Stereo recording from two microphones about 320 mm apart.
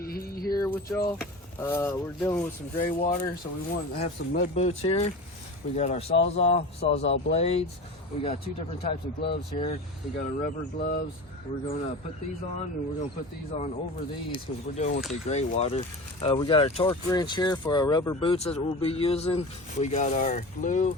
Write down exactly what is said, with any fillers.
Here with y'all, uh, we're dealing with some gray water, so we want to have some mud boots here. We got our Sawzall, Sawzall blades. We got two different types of gloves here. We got our rubber gloves. We're going to put these on, and we're going to put these on over these because we're dealing with the gray water. Uh, we got our torque wrench here for our rubber boots that we'll be using. We got our glue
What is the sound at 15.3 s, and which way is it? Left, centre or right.
Speech, centre.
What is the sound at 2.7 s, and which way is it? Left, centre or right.
Speech, left.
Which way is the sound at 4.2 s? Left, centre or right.
Left.